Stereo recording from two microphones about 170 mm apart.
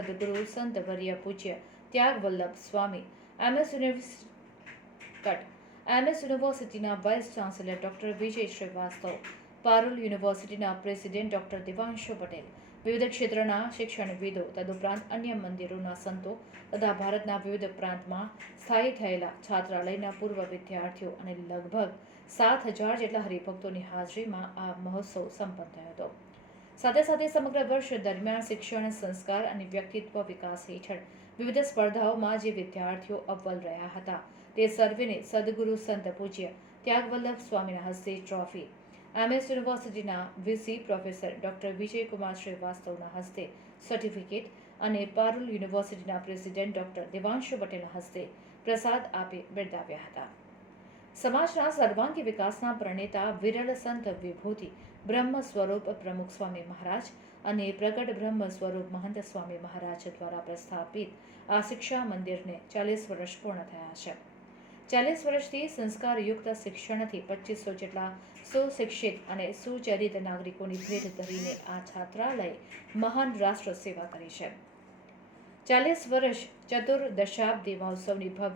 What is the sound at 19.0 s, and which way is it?
Speech, 30° left (ahead or behind).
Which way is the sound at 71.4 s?
30° left (ahead or behind).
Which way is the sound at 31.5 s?
35° left (ahead or behind).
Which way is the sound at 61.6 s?
35° left (ahead or behind).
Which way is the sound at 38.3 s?
50° left (ahead or behind).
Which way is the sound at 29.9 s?
65° left (ahead or behind).